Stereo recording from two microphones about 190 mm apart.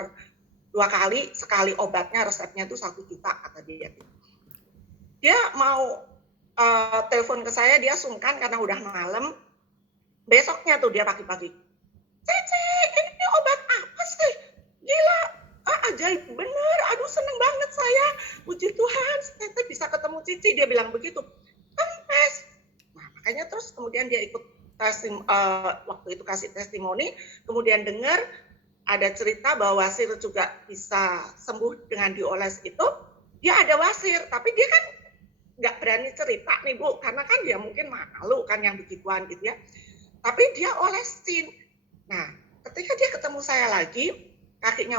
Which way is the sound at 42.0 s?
25° right (ahead or behind).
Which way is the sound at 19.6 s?
20° right (ahead or behind).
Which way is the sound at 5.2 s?
30° right (ahead or behind).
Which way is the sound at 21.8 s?
30° right (ahead or behind).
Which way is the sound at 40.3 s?
25° right (ahead or behind).